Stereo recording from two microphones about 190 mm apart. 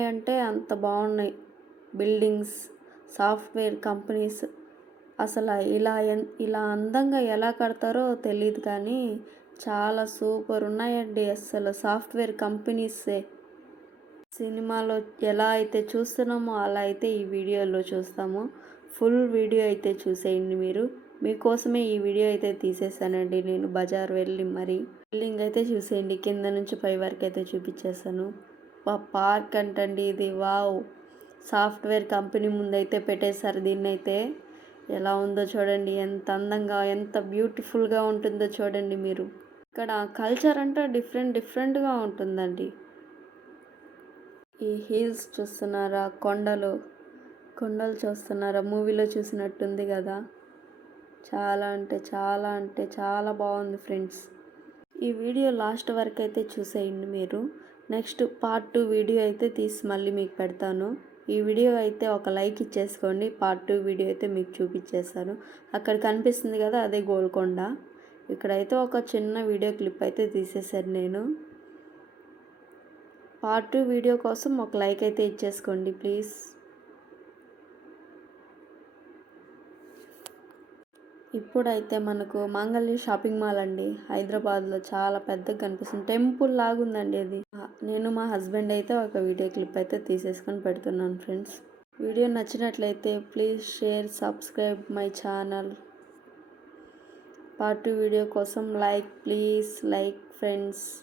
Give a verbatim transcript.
అంటే అంత బాగున్నాయి బిల్డింగ్స్, సాఫ్ట్వేర్ కంపెనీస్. అసలు ఇలా ఇలా అందంగా ఎలా కడతారో తెలియదు కానీ చాలా సూపర్ ఉన్నాయండి. అసలు సాఫ్ట్వేర్ కంపెనీసే. సినిమాలో ఎలా అయితే చూస్తున్నామో అలా అయితే ఈ వీడియోలో చూస్తాము. ఫుల్ వీడియో అయితే చూసేయండి మీరు. మీకోసమే ఈ వీడియో అయితే తీసేసానండి నేను బజార్ వెళ్ళి. మరి బిల్డింగ్ అయితే చూసేయండి, కింద నుంచి పై వరకు అయితే చూపించేస్తాను. పార్క్ అంటండి ఇది. వావ్, సాఫ్ట్వేర్ కంపెనీ ముందైతే పెట్టేశారు దీన్ని అయితే. ఎలా ఉందో చూడండి, ఎంత అందంగా ఎంత బ్యూటిఫుల్గా ఉంటుందో చూడండి మీరు. ఇక్కడ కల్చర్ అంటే డిఫరెంట్ డిఫరెంట్గా ఉంటుందండి. ఈ హిల్స్ చూస్తున్నారా, కొండలు కొండలు చూస్తున్నారా, మూవీలో చూసినట్టుంది కదా. చాలా అంటే చాలా అంటే చాలా బాగుంది ఫ్రెండ్స్. ఈ వీడియో లాస్ట్ వరకు అయితే చూసేయండి మీరు. నెక్స్ట్ పార్ట్ టూ వీడియో అయితే తీసి మళ్ళీ మీకు పెడతాను. ఈ వీడియో అయితే ఒక లైక్ ఇచ్చేసుకోండి. పార్ట్ టూ వీడియో అయితే మీకు చూపించేస్తాను. అక్కడ కనిపిస్తుంది కదా అదే గోల్కొండ. ఇక్కడైతే ఒక చిన్న వీడియో క్లిప్ అయితే తీసేసాను నేను. పార్ట్ టూ వీడియో కోసం ఒక లైక్ అయితే ఇచ్చేసుకోండి ప్లీజ్. ఇప్పుడైతే మనకు మంగళి షాపింగ్ మాల్ అండి, హైదరాబాద్లో చాలా పెద్దగా కనిపిస్తుంది. టెంపుల్ లాగుందండి అది. నేను మా హస్బెండ్ అయితే ఒక వీడియో క్లిప్ అయితే తీసేసుకొని పెడుతున్నాను ఫ్రెండ్స్. వీడియో నచ్చినట్లయితే please share, subscribe my channel. Part two video కోసం లైక్ ప్లీజ్ లైక్ ఫ్రెండ్స్.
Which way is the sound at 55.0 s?
15° right (ahead or behind).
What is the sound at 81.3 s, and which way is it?
A woman's voice, 15° right (ahead or behind).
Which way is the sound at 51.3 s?
15° right (ahead or behind).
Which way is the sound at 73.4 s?
15° right (ahead or behind).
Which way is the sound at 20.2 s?
10° right (ahead or behind).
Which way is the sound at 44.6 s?
15° right (ahead or behind).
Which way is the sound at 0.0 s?
15° right (ahead or behind).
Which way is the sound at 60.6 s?
15° right (ahead or behind).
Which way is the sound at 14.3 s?
15° right (ahead or behind).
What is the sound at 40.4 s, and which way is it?
Speech, 10° right (ahead or behind).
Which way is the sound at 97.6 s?
15° right (ahead or behind).